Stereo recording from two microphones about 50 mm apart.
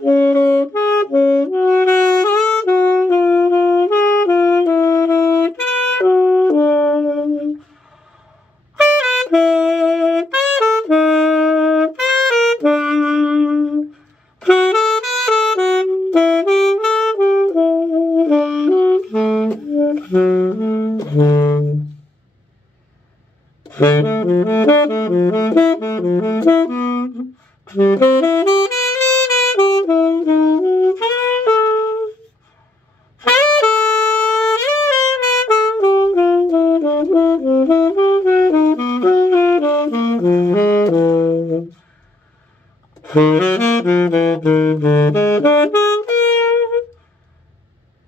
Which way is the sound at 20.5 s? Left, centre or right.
Left.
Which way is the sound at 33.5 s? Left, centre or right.
Left.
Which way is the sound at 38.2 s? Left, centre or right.
Left.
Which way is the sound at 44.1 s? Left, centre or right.
Centre.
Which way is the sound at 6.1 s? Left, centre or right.
Left.